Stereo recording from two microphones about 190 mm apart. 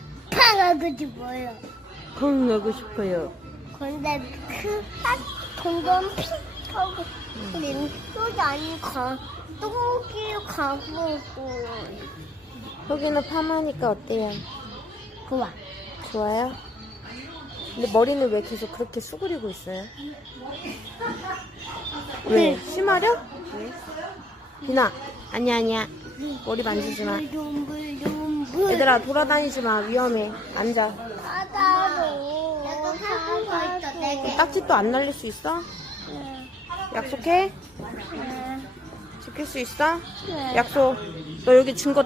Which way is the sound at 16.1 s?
20° left (ahead or behind).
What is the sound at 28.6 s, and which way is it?
A woman's voice, 10° left (ahead or behind).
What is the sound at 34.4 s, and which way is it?
A woman's voice, 20° left (ahead or behind).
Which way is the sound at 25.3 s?
5° left (ahead or behind).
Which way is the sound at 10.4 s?
5° right (ahead or behind).